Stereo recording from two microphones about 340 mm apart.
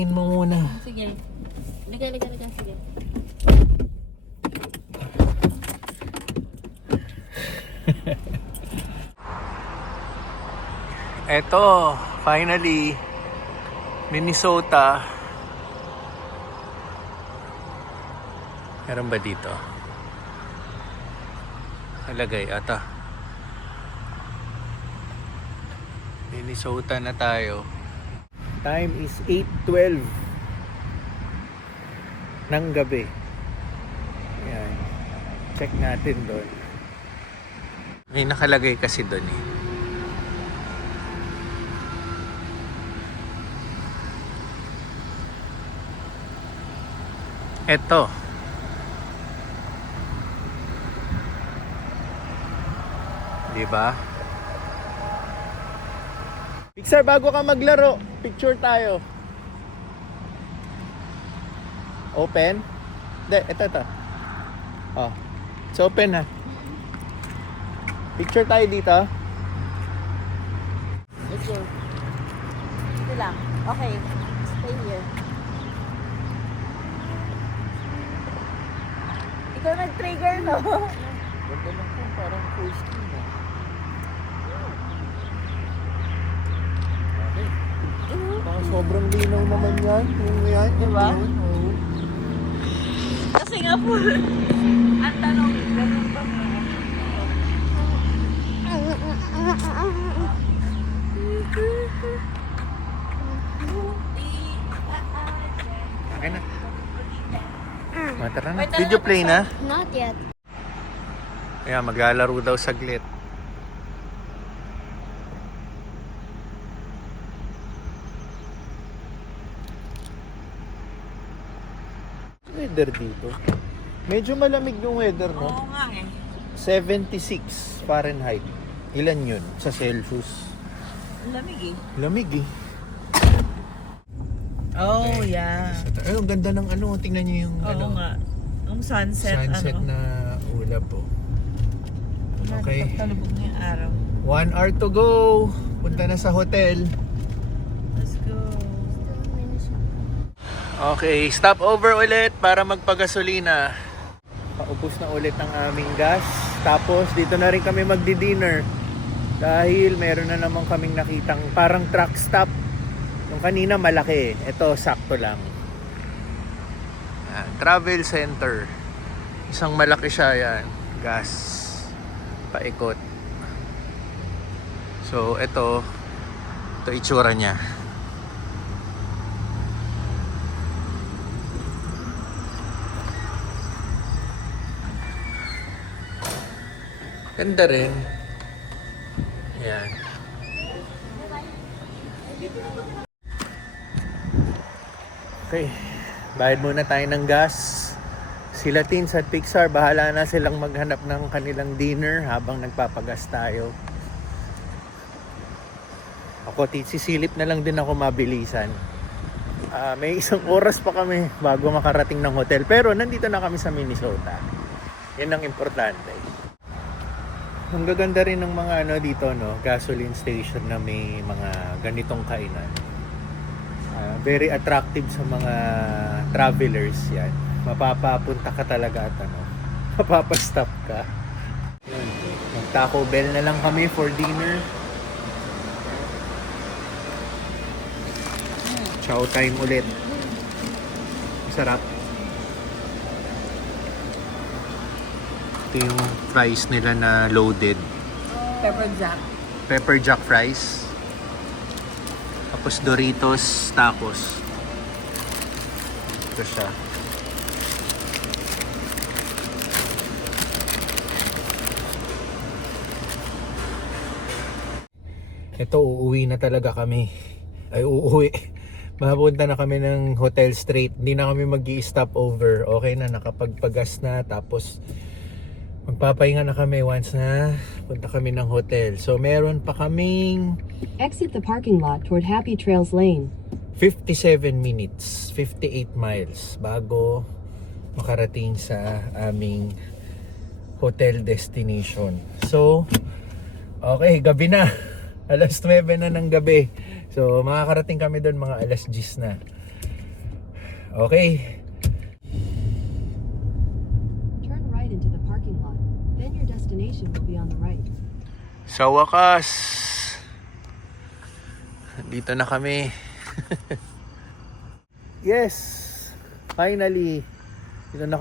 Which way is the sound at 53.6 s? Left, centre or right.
Centre.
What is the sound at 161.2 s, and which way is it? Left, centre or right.
Speech, centre.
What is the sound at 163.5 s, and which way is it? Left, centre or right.
Speech, centre.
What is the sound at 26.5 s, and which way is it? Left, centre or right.
Speech, centre.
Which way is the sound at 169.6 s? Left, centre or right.
Centre.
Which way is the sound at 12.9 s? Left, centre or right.
Left.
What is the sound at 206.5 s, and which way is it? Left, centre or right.
Speech, centre.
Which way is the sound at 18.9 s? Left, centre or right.
Centre.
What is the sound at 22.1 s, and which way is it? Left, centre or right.
Speech, centre.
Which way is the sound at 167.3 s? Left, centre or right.
Centre.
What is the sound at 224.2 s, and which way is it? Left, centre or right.
Speech, centre.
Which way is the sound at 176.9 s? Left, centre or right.
Centre.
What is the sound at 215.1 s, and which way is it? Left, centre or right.
Speech, centre.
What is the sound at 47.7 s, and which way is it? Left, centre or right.
Speech, centre.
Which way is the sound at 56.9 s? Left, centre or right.
Centre.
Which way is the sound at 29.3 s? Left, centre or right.
Centre.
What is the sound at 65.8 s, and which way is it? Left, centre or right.
Speech, centre.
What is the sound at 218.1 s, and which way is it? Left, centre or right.
Speech, centre.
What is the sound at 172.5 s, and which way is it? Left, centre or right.
Speech, centre.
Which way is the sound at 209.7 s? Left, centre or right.
Centre.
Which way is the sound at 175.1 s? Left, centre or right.
Centre.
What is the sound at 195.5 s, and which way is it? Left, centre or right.
Speech, centre.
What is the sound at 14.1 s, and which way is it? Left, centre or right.
Speech, centre.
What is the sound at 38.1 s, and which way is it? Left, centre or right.
Speech, centre.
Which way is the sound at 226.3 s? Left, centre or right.
Centre.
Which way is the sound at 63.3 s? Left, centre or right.
Centre.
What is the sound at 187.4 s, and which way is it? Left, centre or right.
Speech, centre.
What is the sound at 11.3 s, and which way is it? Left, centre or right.
Speech, centre.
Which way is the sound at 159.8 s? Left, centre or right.
Left.